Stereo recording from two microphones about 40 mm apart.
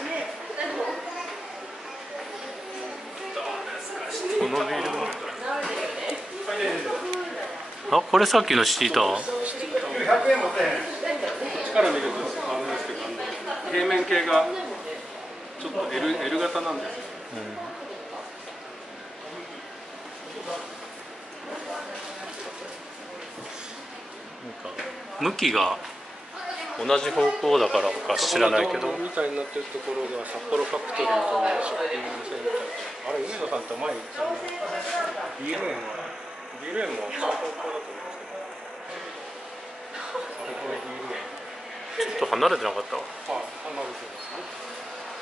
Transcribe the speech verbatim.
このビルもあ、これさっきのシートひゃくえん持ってこっちから見るとあれですけど、平面形がちょっと L, L 型なんですよ、うん、なんか向きが同じ方向だからか知らないけどみたいになってるところが札幌ファクトリーとショッピングセンター、あれ上野さんと前に行ったのビール園はビール園もその方向だと思うんですけど、あれこれビール園ちょっと離れてなかった？はい、離れてますね。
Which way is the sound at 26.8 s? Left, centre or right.
Centre.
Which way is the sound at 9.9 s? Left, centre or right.
Centre.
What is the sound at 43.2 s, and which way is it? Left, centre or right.
Speech, centre.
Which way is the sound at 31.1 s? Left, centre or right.
Centre.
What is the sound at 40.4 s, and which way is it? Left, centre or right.
Bow-wow, centre.